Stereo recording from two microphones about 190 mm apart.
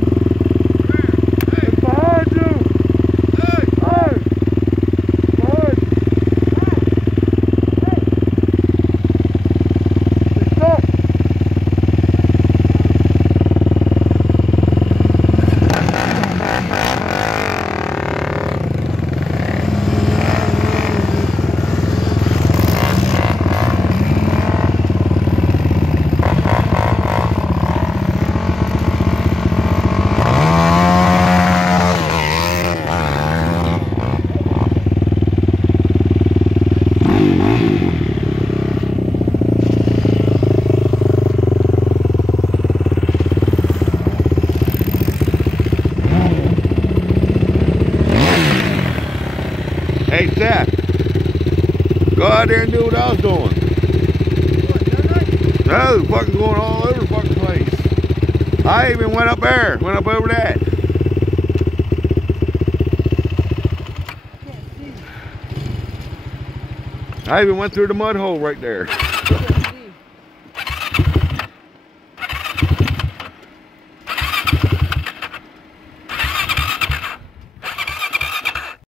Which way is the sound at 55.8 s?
20° right (ahead or behind).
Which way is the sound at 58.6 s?
20° right (ahead or behind).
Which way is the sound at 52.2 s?
5° right (ahead or behind).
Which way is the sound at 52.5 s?
25° right (ahead or behind).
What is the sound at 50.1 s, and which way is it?
Vehicle, 10° right (ahead or behind).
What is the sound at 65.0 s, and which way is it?
Vehicle, centre (ahead or behind).